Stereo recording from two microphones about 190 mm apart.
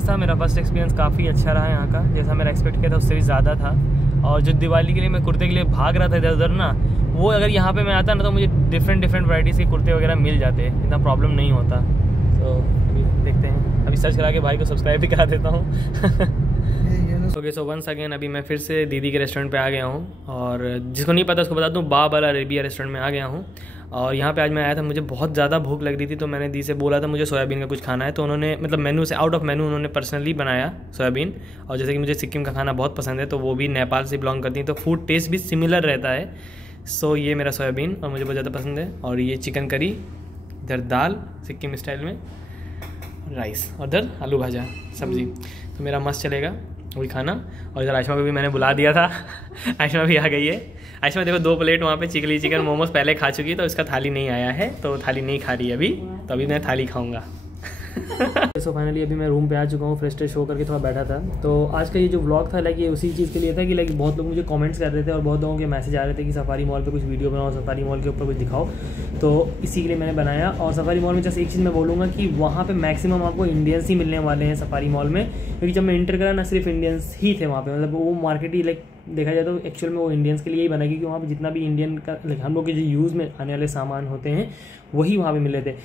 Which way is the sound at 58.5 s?
15° right (ahead or behind).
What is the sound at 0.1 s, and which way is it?
Speech, 5° right (ahead or behind).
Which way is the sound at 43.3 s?
5° left (ahead or behind).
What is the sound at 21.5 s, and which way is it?
A man's voice, 5° left (ahead or behind).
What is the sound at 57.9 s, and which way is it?
Chuckle, 5° left (ahead or behind).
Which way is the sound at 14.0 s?
25° right (ahead or behind).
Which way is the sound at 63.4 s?
15° left (ahead or behind).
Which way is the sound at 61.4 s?
15° right (ahead or behind).